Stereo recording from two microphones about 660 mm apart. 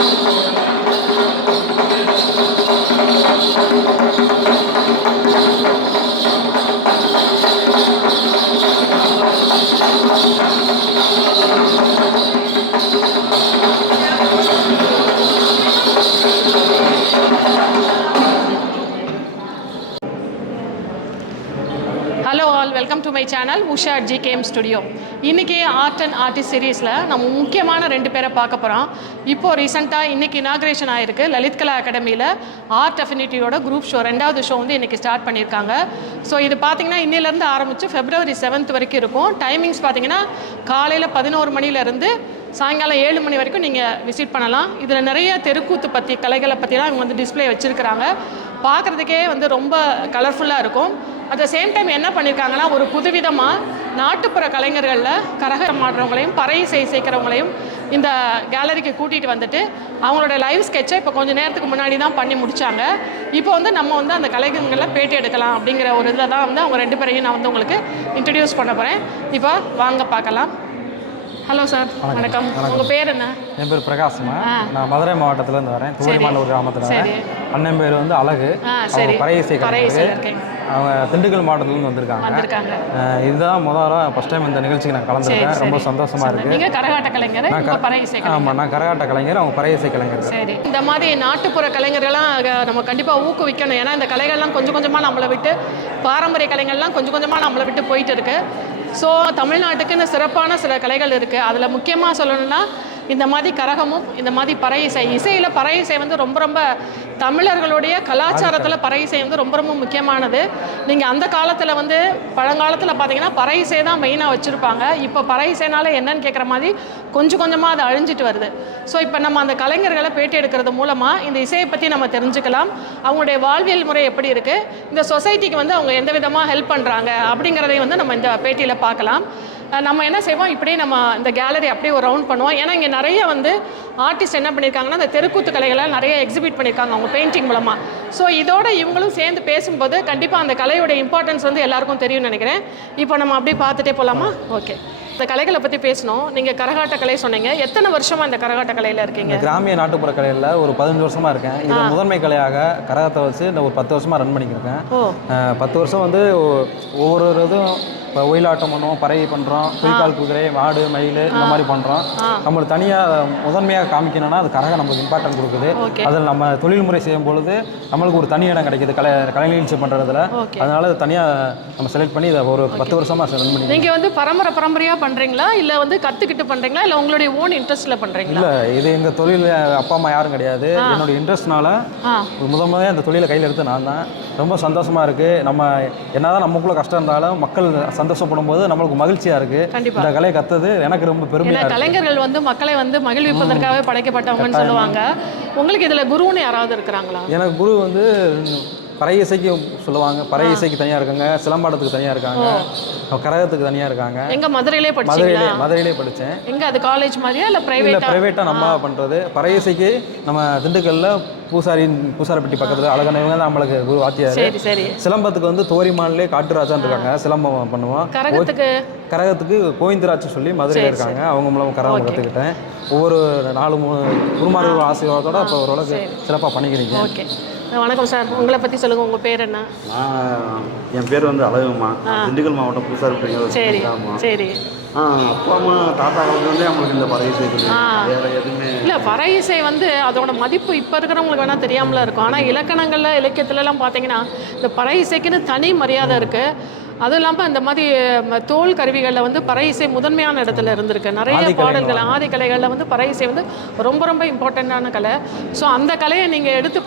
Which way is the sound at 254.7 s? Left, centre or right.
Right.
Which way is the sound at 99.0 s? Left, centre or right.
Right.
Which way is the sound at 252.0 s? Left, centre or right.
Right.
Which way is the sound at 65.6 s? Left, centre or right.
Right.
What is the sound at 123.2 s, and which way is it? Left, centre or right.
A woman's voice, right.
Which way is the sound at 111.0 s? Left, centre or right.
Right.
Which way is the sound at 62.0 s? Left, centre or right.
Right.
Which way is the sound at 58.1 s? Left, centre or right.
Right.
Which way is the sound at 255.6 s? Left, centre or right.
Right.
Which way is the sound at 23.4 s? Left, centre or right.
Right.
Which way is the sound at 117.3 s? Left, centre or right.
Right.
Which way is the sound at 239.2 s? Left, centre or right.
Right.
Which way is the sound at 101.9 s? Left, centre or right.
Right.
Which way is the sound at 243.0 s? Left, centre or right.
Right.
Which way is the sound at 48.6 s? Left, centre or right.
Right.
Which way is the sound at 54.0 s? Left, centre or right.
Right.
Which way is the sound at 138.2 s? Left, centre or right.
Right.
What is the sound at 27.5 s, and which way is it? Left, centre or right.
A woman's voice, right.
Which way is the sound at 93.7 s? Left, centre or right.
Right.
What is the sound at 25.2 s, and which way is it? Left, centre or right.
A woman's voice, right.